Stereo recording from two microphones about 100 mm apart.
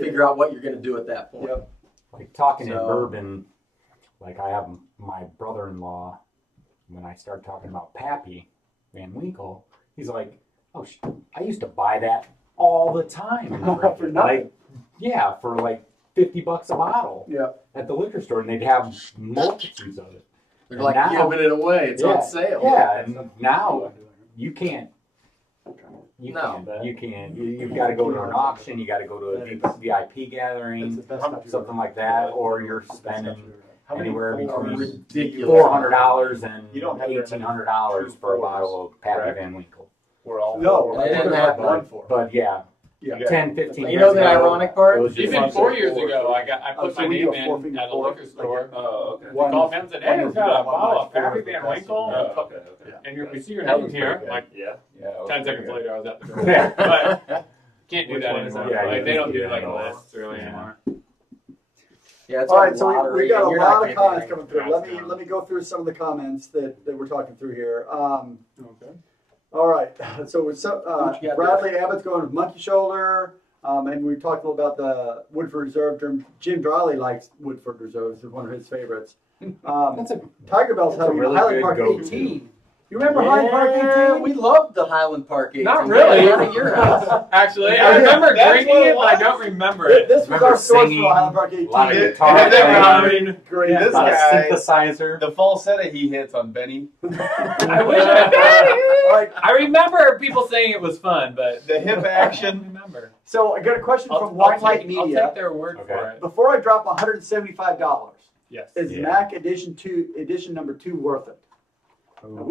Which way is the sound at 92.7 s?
5° right (ahead or behind).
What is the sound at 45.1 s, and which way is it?
A man's voice, 10° right (ahead or behind).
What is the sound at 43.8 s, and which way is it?
Speech, 5° left (ahead or behind).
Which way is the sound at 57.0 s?
5° left (ahead or behind).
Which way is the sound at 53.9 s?
5° right (ahead or behind).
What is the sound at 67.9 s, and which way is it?
Speech, 15° right (ahead or behind).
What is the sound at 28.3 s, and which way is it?
Speech, 20° left (ahead or behind).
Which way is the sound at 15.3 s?
15° left (ahead or behind).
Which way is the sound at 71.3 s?
15° right (ahead or behind).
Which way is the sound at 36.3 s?
20° left (ahead or behind).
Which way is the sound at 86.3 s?
5° left (ahead or behind).